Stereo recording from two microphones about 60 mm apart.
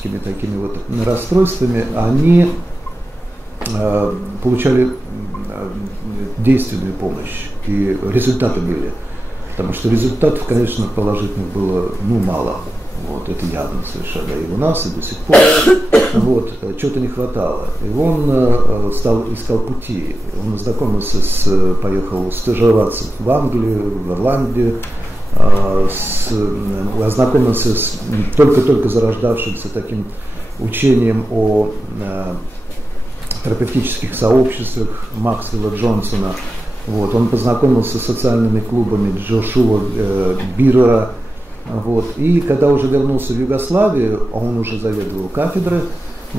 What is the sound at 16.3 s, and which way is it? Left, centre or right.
Speech, right.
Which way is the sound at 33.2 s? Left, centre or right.
Right.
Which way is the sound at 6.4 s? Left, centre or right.
Right.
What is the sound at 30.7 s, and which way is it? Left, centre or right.
Speech, right.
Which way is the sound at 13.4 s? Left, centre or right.
Right.